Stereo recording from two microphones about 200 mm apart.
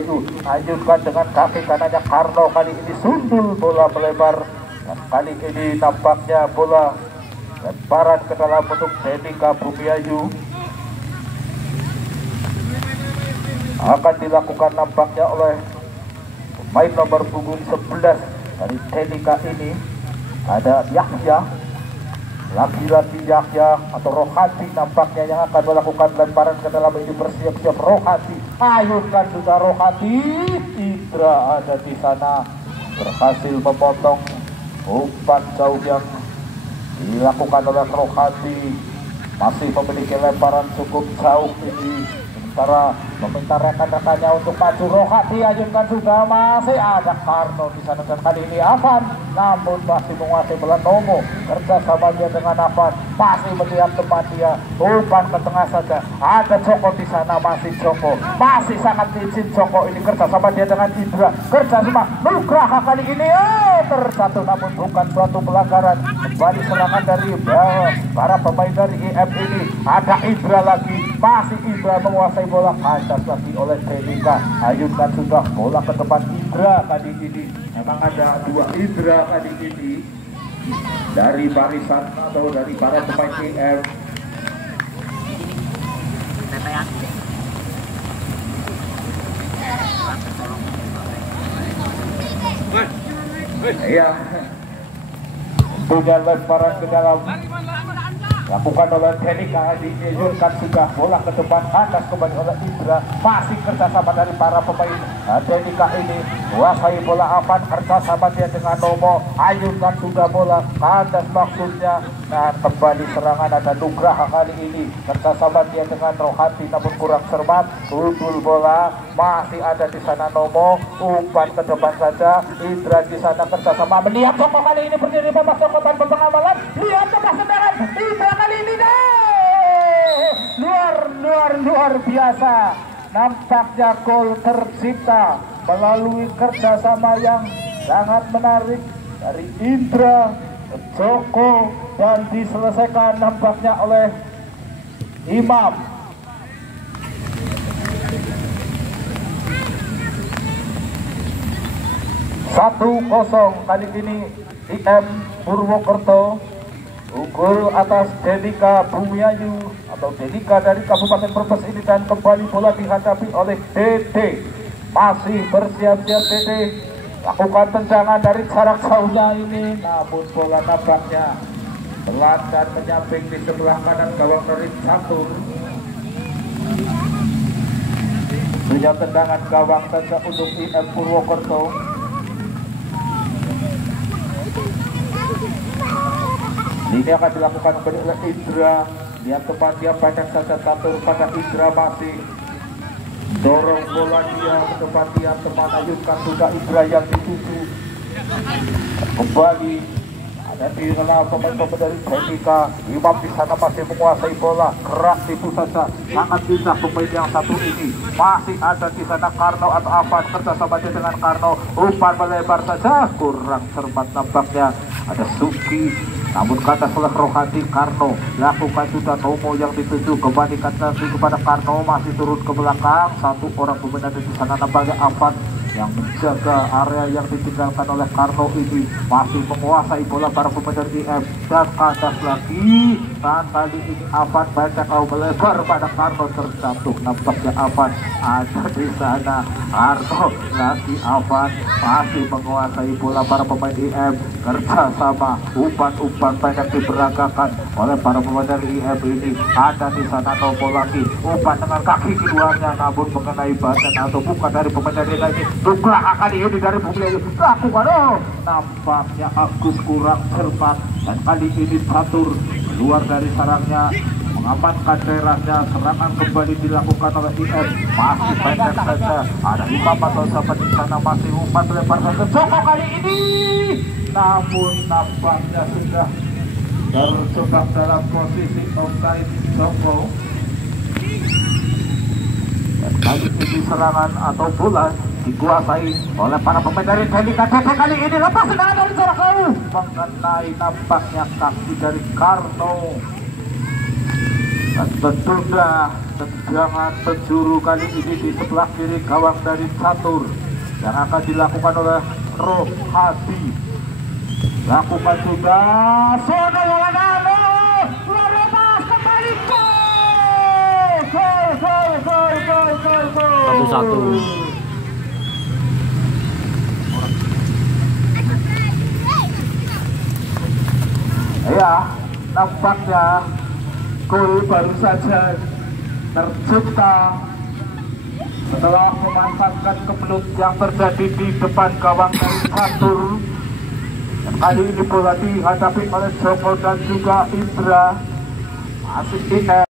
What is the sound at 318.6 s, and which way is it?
Vehicle, 55° left (ahead or behind).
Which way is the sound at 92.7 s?
60° left (ahead or behind).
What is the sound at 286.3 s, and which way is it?
Speech, 15° left (ahead or behind).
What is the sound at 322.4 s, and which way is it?
Speech, 20° left (ahead or behind).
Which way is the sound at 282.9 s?
5° right (ahead or behind).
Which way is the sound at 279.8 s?
60° right (ahead or behind).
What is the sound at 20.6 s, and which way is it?
Speech, 15° left (ahead or behind).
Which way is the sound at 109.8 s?
20° right (ahead or behind).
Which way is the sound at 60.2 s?
5° left (ahead or behind).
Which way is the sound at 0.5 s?
15° right (ahead or behind).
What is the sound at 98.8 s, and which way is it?
Speech, 40° left (ahead or behind).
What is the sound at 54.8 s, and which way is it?
Speech, 10° left (ahead or behind).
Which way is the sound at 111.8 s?
5° right (ahead or behind).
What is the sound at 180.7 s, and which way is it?
Speech, 35° left (ahead or behind).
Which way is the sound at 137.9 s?
45° right (ahead or behind).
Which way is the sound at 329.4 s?
55° left (ahead or behind).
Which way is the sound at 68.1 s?
10° left (ahead or behind).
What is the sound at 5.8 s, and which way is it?
Speech, 5° left (ahead or behind).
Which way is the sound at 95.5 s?
35° left (ahead or behind).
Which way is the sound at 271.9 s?
25° right (ahead or behind).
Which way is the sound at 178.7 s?
45° left (ahead or behind).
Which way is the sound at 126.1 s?
35° right (ahead or behind).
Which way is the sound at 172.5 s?
55° left (ahead or behind).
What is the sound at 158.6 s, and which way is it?
Speech, 5° right (ahead or behind).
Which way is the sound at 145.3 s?
35° right (ahead or behind).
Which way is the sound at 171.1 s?
55° left (ahead or behind).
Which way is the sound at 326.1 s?
55° left (ahead or behind).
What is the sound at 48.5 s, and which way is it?
Speech, 25° left (ahead or behind).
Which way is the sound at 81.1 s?
65° left (ahead or behind).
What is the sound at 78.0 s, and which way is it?
Speech, 60° left (ahead or behind).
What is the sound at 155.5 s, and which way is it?
A man's voice, 5° right (ahead or behind).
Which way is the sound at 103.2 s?
30° left (ahead or behind).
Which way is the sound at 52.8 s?
20° left (ahead or behind).